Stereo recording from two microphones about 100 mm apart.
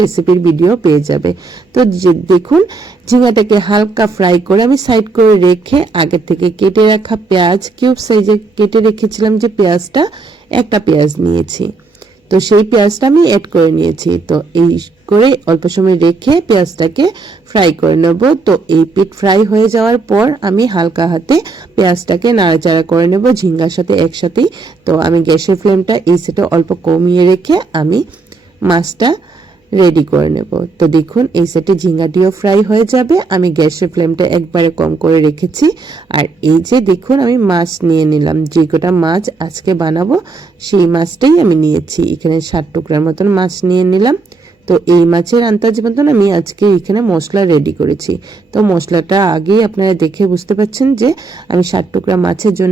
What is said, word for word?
রেসিপির ভিডিও পেয়ে যাবে। তো দেখুন ঝিঙ্গাটাকে হালকা ফ্রাই করে আমি সাইড করে রেখে আগে থেকে কেটে রাখা পেঁয়াজ কিউব সাইজে কেটে রেখেছিলাম যে পেঁয়াজটা, একটা পেঁয়াজ নিয়েছি, তো সেই পেঁয়াজটা আমি অ্যাড করে নিয়েছি। তো এই করে অল্প সময় রেখে পেঁয়াজটাকে ফ্রাই করে নেব। তো এই পিঠ ফ্রাই হয়ে যাওয়ার পর আমি হালকা হাতে পেঁয়াজটাকে নাড়াচাড়া করে নেব ঝিঙ্গার সাথে একসাথেই। তো আমি গ্যাসের ফ্লেমটা এই সেটা অল্প কমিয়ে রেখে আমি মাছটা রেডি করে নেব। তো দেখুন এই সেটে ঝিঙ্গাটিও ফ্রাই হয়ে যাবে, আমি গ্যাসের ফ্লেমটা একবারে কম করে রেখেছি। আর এই যে দেখুন আমি মাছ নিয়ে নিলাম, যে কটা মাছ আজকে বানাবো সেই মাছটাই আমি নিয়েছি, এখানে ষাট টুকরার মতন মাছ নিয়ে নিলাম। তো এই মাছের আন্দাজ মতন আমি আজকে এখানে মশলা রেডি করেছি। তো মশলাটা আগেই আপনারা দেখে বুঝতে পারছেন যে আমি ষাট টুকরা মাছের জন্য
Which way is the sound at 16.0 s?
55° right (ahead or behind).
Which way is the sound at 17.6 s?
50° right (ahead or behind).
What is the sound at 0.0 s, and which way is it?
Speech, 40° right (ahead or behind).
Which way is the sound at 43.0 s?
30° right (ahead or behind).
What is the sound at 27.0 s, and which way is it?
A woman's voice, 45° right (ahead or behind).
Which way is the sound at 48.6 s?
25° right (ahead or behind).